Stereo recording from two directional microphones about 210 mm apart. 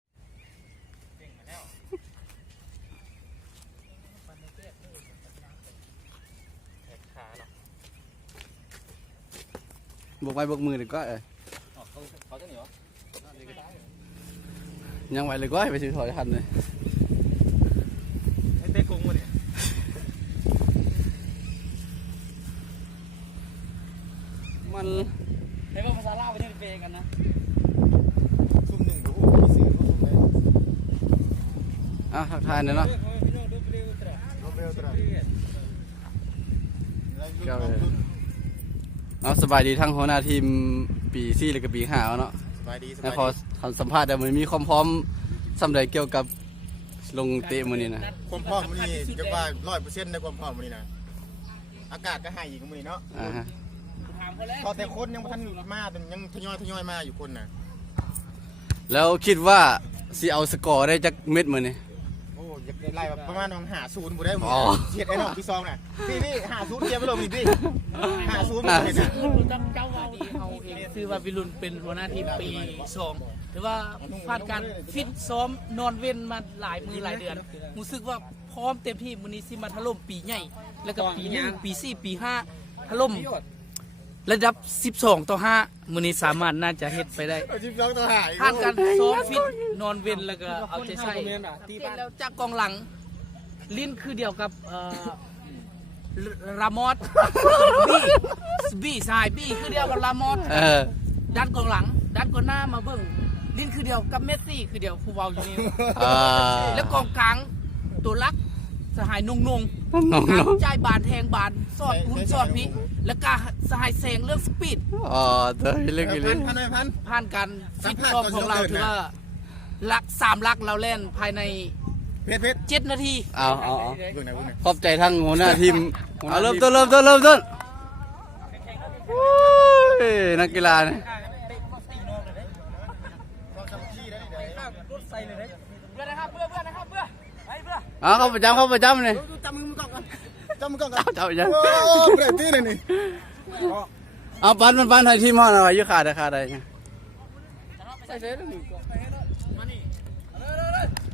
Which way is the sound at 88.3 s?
Centre (ahead or behind).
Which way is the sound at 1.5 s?
Centre (ahead or behind).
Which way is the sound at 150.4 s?
50° right (ahead or behind).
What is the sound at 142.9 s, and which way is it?
Speech, centre (ahead or behind).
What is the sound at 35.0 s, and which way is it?
Vehicle, 50° left (ahead or behind).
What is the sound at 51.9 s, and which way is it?
Speech, centre (ahead or behind).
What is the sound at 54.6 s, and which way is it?
Speech, 5° right (ahead or behind).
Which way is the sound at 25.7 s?
40° right (ahead or behind).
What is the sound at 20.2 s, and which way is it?
Honk, 55° right (ahead or behind).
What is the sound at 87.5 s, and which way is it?
Speech, 55° left (ahead or behind).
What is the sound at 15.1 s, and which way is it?
Speech, 5° left (ahead or behind).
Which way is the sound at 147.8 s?
Centre (ahead or behind).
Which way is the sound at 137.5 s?
10° left (ahead or behind).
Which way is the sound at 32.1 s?
Centre (ahead or behind).